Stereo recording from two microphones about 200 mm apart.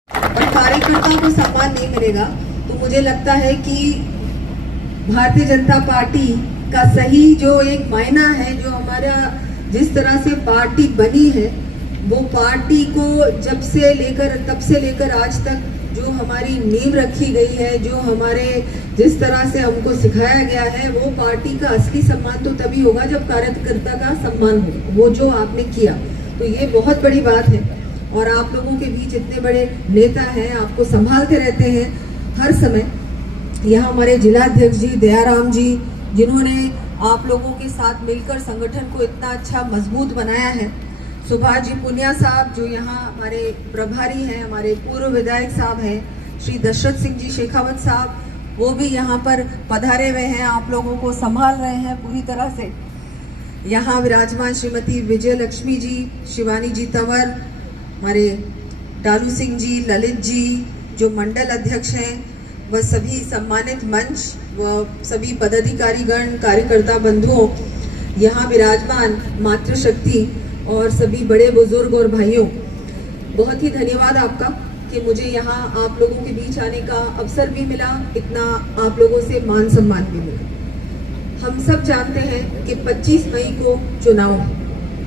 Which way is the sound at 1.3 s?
60° right (ahead or behind).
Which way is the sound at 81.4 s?
60° right (ahead or behind).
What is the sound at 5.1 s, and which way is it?
A woman's voice, 60° right (ahead or behind).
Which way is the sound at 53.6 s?
50° right (ahead or behind).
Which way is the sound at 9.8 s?
60° right (ahead or behind).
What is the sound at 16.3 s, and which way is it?
A woman's voice, 60° right (ahead or behind).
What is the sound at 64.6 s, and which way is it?
Speech, 60° right (ahead or behind).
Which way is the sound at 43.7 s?
60° right (ahead or behind).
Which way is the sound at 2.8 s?
60° right (ahead or behind).